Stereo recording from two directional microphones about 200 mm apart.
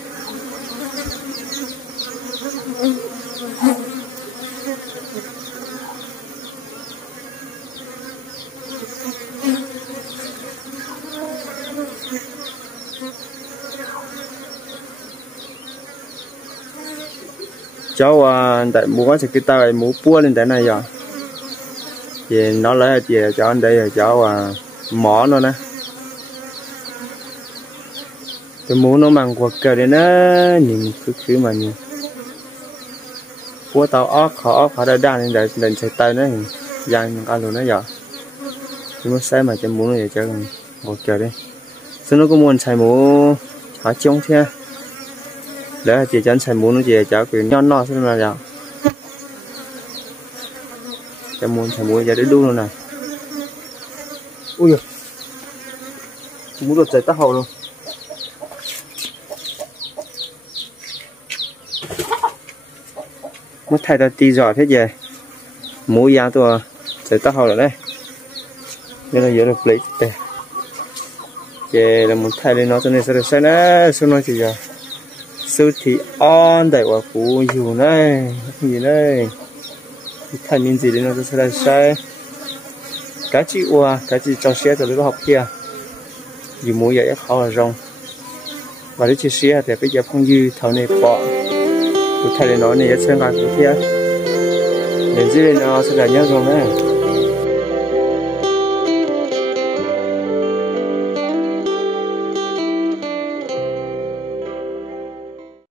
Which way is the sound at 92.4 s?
10° left (ahead or behind).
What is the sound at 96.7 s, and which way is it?
Music, 25° right (ahead or behind).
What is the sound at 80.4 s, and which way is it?
Speech, 10° left (ahead or behind).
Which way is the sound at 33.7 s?
10° left (ahead or behind).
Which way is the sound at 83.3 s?
10° left (ahead or behind).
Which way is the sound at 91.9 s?
35° right (ahead or behind).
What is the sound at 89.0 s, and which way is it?
Speech, 15° left (ahead or behind).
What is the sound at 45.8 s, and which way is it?
Speech, 5° left (ahead or behind).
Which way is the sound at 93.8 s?
20° right (ahead or behind).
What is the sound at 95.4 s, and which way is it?
Speech, 15° left (ahead or behind).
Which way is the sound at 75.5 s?
15° left (ahead or behind).